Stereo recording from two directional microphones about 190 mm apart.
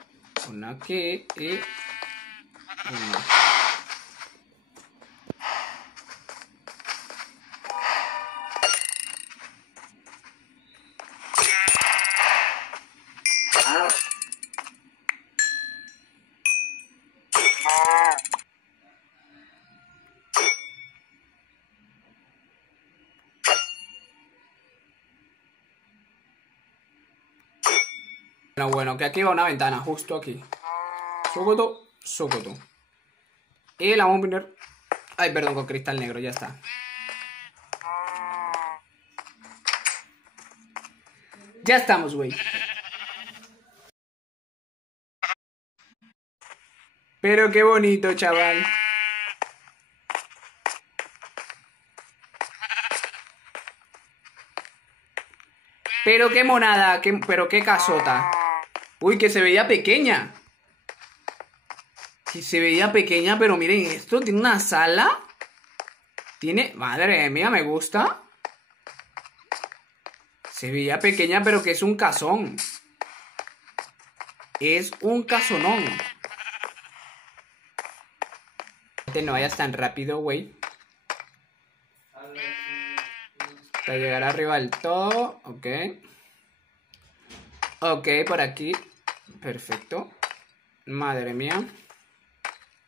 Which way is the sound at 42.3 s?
45° left (ahead or behind).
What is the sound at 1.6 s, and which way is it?
Sheep, 45° left (ahead or behind).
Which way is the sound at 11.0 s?
45° left (ahead or behind).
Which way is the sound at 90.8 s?
15° right (ahead or behind).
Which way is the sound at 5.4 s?
50° left (ahead or behind).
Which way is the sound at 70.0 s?
45° left (ahead or behind).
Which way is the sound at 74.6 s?
10° right (ahead or behind).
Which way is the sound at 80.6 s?
45° left (ahead or behind).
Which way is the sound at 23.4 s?
45° left (ahead or behind).